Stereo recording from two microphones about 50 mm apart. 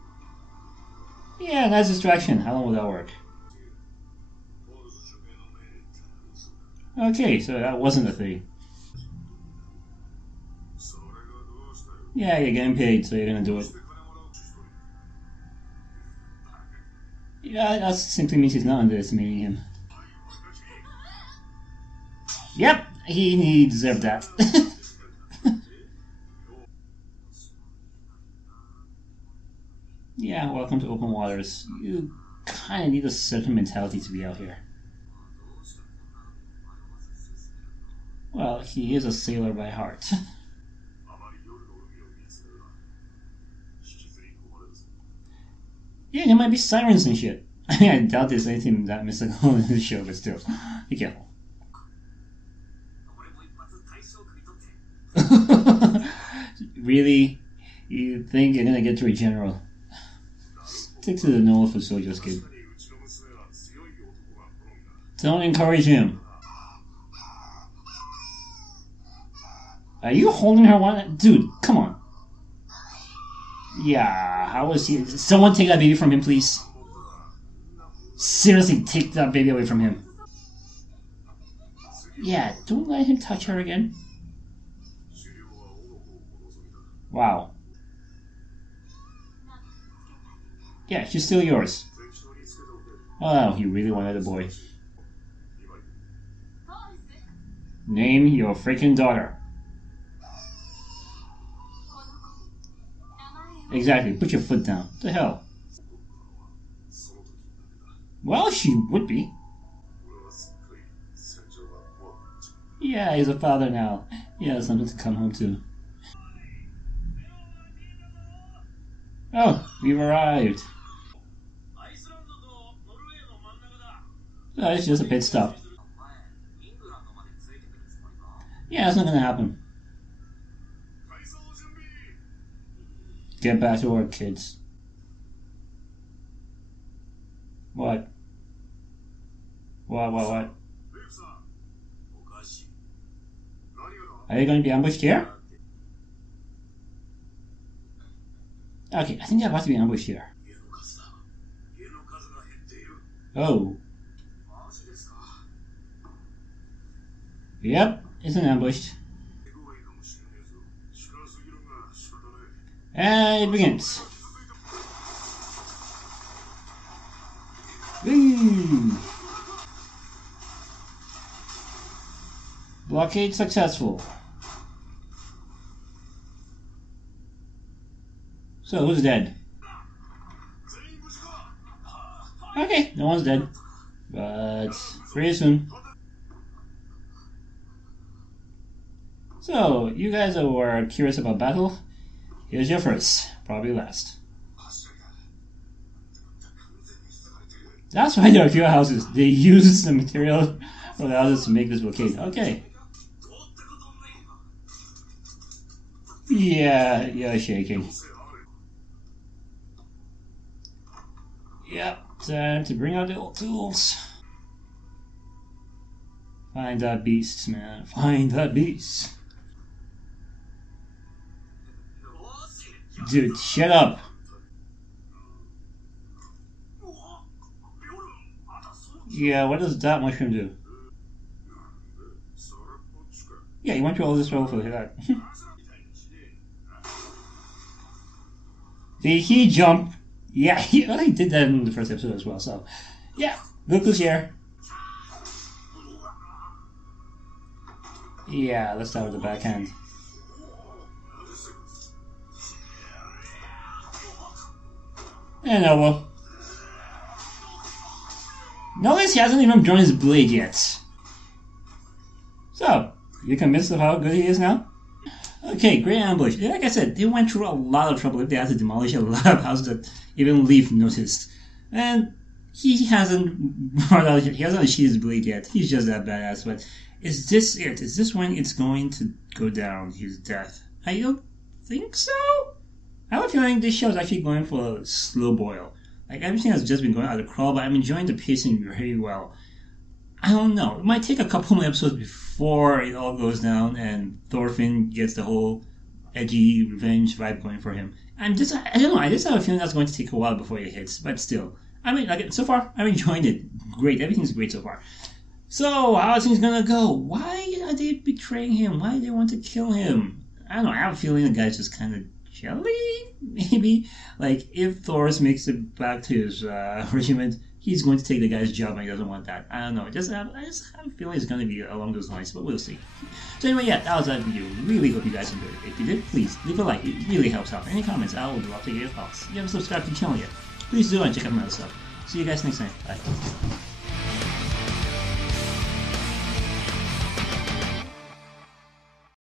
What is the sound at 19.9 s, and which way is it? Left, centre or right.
Music, centre.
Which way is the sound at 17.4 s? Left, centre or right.
Centre.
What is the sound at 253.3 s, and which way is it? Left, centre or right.
Music, centre.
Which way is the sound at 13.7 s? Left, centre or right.
Centre.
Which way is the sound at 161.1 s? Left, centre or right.
Left.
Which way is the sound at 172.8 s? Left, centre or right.
Centre.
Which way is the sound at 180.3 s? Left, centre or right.
Left.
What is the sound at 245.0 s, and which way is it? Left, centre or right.
Music, left.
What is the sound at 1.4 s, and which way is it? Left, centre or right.
Speech, centre.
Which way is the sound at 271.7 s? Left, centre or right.
Centre.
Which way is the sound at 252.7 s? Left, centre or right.
Left.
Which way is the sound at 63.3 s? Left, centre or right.
Centre.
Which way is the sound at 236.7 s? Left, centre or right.
Left.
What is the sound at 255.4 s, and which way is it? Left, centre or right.
Speech, centre.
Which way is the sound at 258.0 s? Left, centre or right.
Left.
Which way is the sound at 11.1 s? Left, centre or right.
Left.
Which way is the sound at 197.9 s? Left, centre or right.
Centre.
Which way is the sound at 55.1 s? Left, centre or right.
Centre.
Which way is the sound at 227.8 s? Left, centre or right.
Left.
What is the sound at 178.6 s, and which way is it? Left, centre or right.
A man's voice, centre.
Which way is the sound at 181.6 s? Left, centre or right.
Centre.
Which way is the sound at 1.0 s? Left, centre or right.
Centre.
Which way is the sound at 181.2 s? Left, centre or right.
Centre.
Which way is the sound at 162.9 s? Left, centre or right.
Centre.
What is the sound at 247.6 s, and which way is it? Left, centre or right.
Music, centre.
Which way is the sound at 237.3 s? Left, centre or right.
Centre.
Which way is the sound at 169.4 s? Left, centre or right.
Centre.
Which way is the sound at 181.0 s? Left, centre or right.
Left.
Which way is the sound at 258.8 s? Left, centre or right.
Centre.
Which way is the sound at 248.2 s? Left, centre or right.
Centre.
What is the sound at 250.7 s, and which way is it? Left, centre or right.
Music, centre.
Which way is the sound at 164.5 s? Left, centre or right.
Left.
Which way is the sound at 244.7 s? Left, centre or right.
Centre.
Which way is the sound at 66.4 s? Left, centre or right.
Centre.